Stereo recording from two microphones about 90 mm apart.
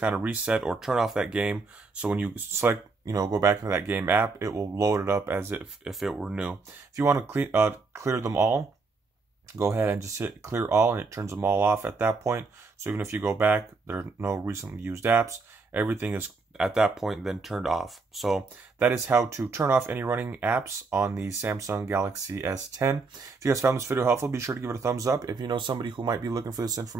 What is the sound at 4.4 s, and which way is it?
Speech, 40° right (ahead or behind).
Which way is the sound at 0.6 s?
5° right (ahead or behind).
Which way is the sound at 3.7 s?
25° right (ahead or behind).